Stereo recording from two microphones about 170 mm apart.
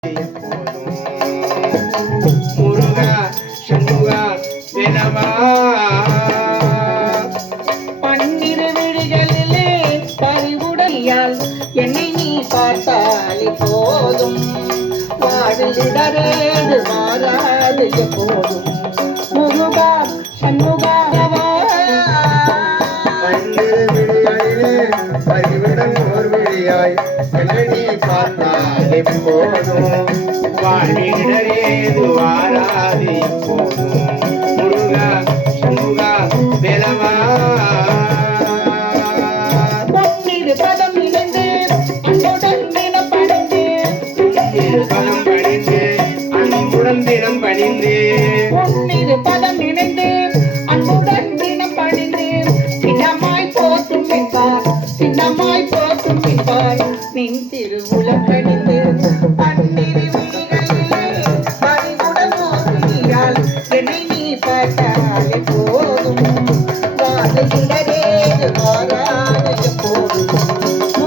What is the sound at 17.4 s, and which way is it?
Music, 30° right (ahead or behind).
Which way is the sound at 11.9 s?
5° left (ahead or behind).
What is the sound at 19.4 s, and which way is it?
Music, 30° right (ahead or behind).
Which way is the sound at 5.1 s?
35° right (ahead or behind).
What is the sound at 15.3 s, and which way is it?
Music, 20° left (ahead or behind).